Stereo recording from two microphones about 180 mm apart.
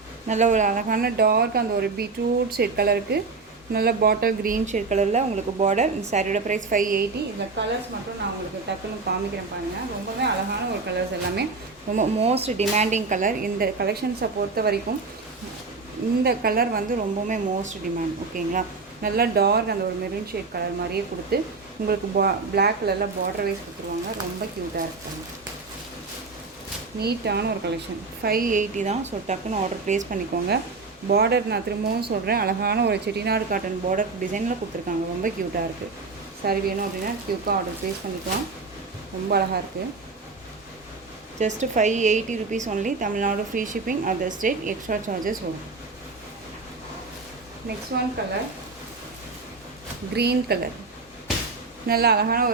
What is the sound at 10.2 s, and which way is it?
Speech, 70° right (ahead or behind).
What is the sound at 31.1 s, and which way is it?
A woman's voice, 65° right (ahead or behind).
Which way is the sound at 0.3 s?
40° right (ahead or behind).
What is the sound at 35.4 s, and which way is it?
A woman's voice, 50° right (ahead or behind).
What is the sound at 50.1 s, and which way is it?
Speech, 65° right (ahead or behind).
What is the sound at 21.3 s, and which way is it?
A woman's voice, 60° right (ahead or behind).